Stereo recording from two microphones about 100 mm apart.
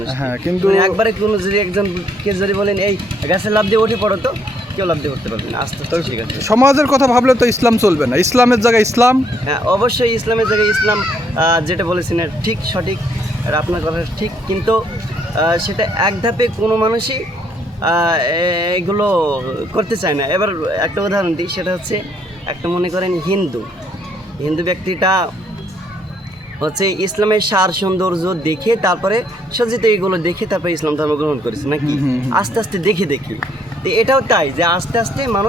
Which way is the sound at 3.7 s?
50° right (ahead or behind).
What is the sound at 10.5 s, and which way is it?
Speech, 40° right (ahead or behind).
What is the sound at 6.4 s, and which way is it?
Speech, 30° right (ahead or behind).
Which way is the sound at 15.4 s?
45° right (ahead or behind).